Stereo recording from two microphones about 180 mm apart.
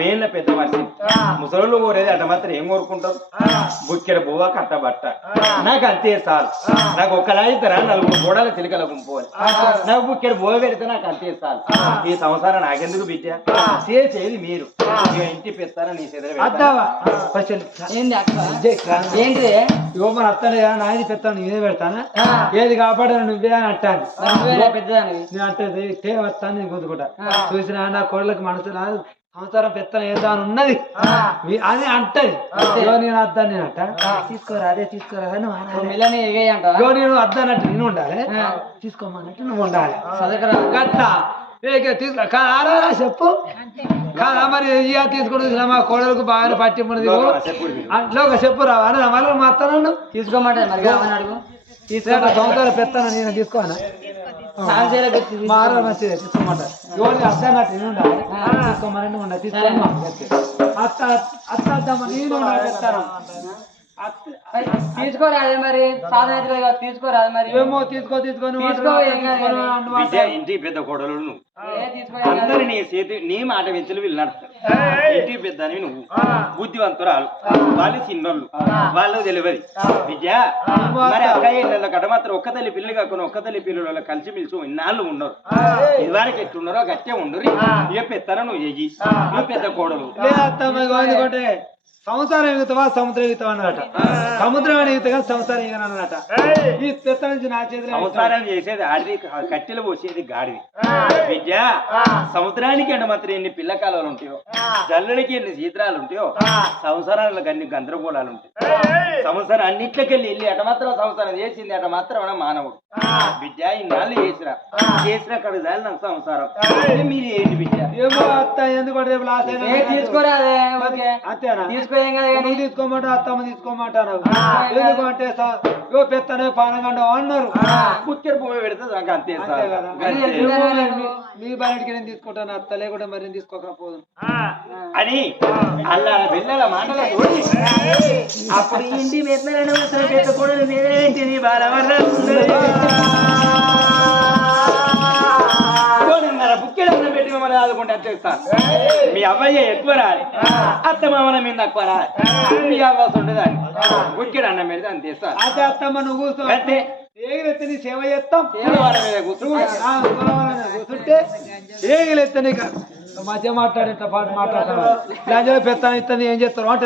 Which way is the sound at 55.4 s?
20° left (ahead or behind).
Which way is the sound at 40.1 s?
20° right (ahead or behind).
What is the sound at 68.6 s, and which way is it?
Speech, 15° right (ahead or behind).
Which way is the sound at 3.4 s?
10° left (ahead or behind).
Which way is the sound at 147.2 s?
10° right (ahead or behind).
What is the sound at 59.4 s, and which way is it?
A man's voice, 25° right (ahead or behind).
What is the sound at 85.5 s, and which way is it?
Speech, 10° left (ahead or behind).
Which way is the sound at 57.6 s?
20° right (ahead or behind).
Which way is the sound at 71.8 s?
15° right (ahead or behind).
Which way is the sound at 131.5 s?
5° left (ahead or behind).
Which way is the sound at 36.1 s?
20° right (ahead or behind).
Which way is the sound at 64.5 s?
15° right (ahead or behind).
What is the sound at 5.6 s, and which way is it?
A man's voice, 15° right (ahead or behind).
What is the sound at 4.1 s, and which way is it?
A man's voice, 15° right (ahead or behind).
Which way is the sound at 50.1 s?
20° right (ahead or behind).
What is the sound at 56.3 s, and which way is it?
A man's voice, centre (ahead or behind).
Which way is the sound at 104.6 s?
5° left (ahead or behind).